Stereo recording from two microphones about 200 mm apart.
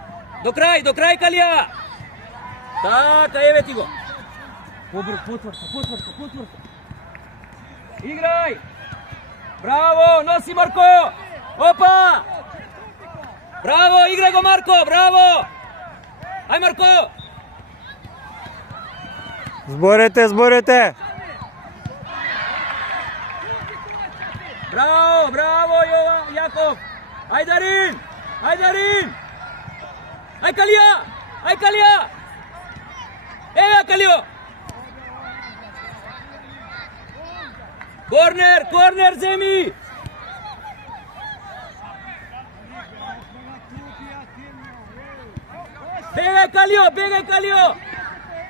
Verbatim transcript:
Докрай, докрай, Каля! Така, еве ти го. Побрз, потврсо, потврсо, потврсо. Играј! Браво, носи Марко! Опа! Браво, играј го Марко, браво! Ај Марко! Зборете, зборете! Браво, браво, Јован, Јаков! Ај Дарин! Ај Дарин! Ај Калија! Ај Калија! Еве Калио! Корнер, корнер земи! Бегај Калио, бегај Калио!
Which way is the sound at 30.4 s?
60° left (ahead or behind).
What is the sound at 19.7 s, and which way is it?
Speech, 15° left (ahead or behind).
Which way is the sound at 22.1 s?
35° right (ahead or behind).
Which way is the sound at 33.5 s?
60° left (ahead or behind).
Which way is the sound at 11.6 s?
40° left (ahead or behind).